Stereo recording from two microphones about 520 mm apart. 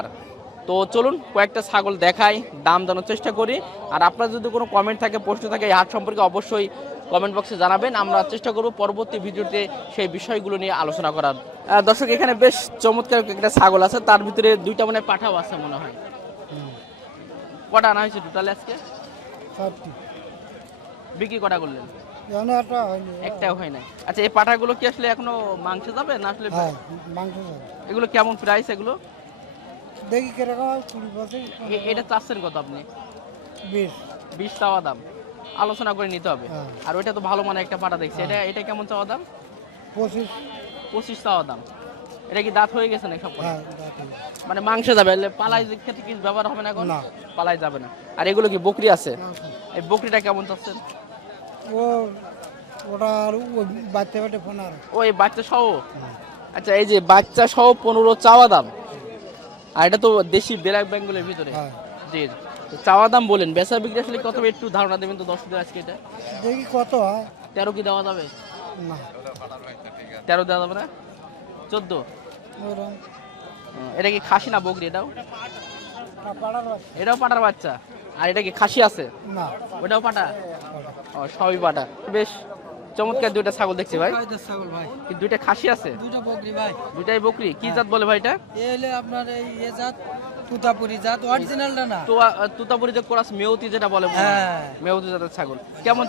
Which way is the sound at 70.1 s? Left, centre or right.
Left.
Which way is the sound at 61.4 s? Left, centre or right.
Left.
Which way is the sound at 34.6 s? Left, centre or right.
Left.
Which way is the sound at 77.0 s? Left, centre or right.
Left.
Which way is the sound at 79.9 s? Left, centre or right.
Left.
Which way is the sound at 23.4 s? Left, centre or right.
Left.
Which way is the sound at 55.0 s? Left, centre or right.
Left.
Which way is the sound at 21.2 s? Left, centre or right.
Left.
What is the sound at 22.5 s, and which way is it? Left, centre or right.
Speech, right.